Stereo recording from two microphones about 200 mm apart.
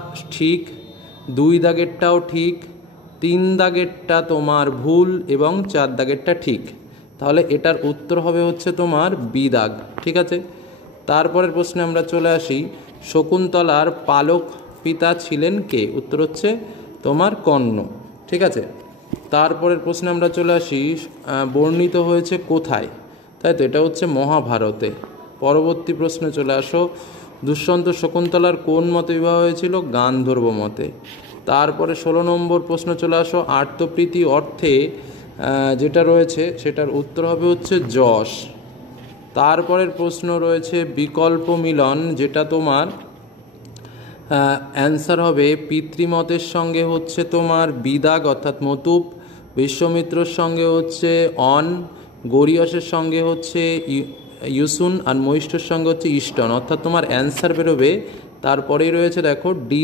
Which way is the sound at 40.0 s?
25° left (ahead or behind).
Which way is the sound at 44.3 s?
30° left (ahead or behind).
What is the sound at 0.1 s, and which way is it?
A man's voice, 25° left (ahead or behind).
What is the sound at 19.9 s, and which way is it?
A man's voice, 30° left (ahead or behind).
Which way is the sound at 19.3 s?
30° left (ahead or behind).